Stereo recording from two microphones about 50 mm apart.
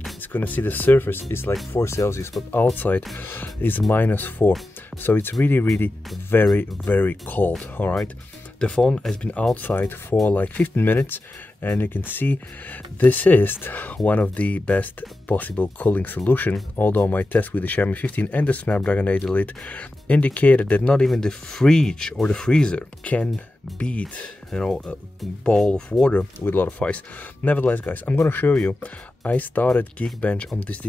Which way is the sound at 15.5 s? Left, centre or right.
Left.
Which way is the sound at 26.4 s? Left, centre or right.
Left.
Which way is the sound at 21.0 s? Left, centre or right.
Centre.